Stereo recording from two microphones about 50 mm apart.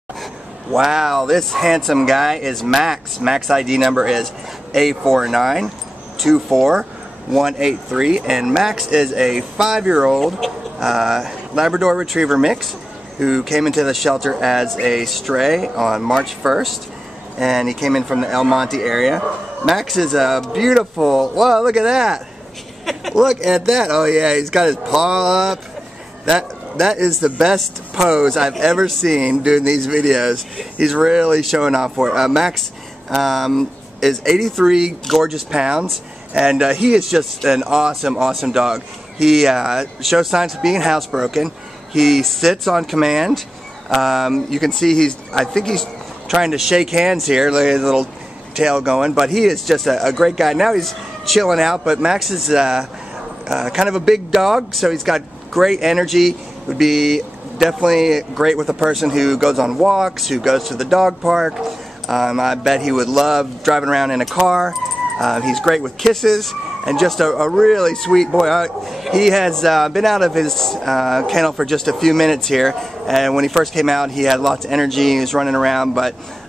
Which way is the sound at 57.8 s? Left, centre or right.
Centre.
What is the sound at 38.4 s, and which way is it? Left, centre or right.
Speech, centre.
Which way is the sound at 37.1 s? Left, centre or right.
Centre.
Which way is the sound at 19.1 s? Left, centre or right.
Centre.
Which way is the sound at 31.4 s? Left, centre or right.
Centre.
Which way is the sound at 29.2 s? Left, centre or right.
Centre.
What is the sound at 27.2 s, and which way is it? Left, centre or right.
Speech, centre.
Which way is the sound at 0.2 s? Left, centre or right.
Centre.